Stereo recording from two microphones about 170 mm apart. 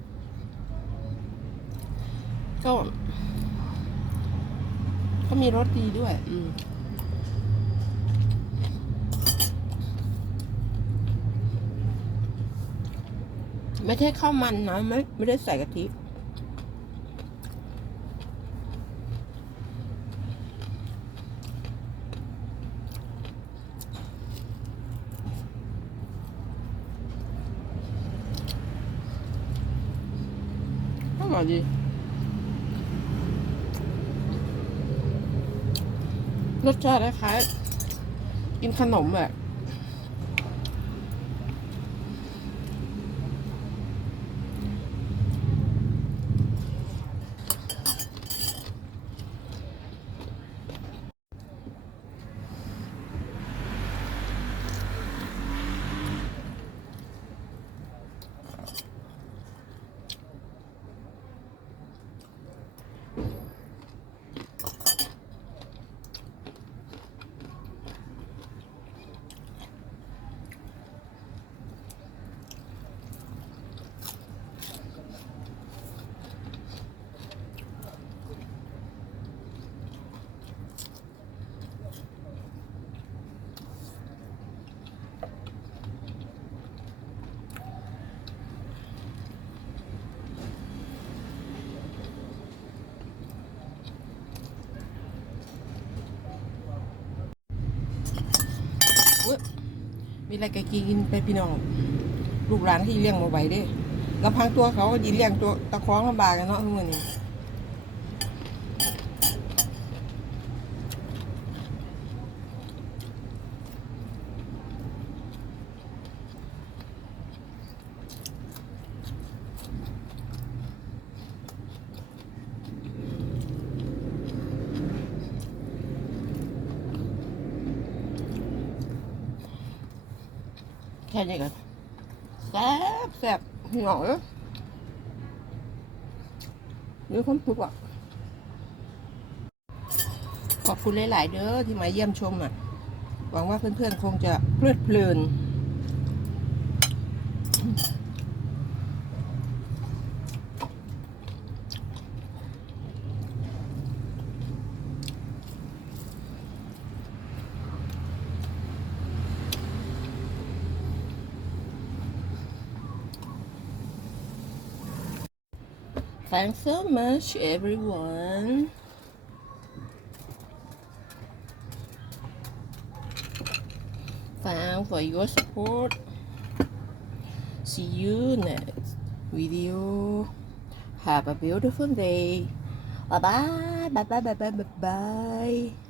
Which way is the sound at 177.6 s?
25° left (ahead or behind).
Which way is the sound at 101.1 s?
50° left (ahead or behind).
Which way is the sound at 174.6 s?
35° left (ahead or behind).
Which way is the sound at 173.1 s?
50° left (ahead or behind).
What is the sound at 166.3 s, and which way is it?
Speech, 35° left (ahead or behind).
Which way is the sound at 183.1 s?
30° left (ahead or behind).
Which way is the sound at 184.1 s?
30° left (ahead or behind).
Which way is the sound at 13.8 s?
40° left (ahead or behind).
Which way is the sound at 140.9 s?
40° left (ahead or behind).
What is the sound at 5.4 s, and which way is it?
Speech, 40° left (ahead or behind).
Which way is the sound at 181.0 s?
25° left (ahead or behind).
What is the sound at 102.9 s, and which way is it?
Speech, 40° left (ahead or behind).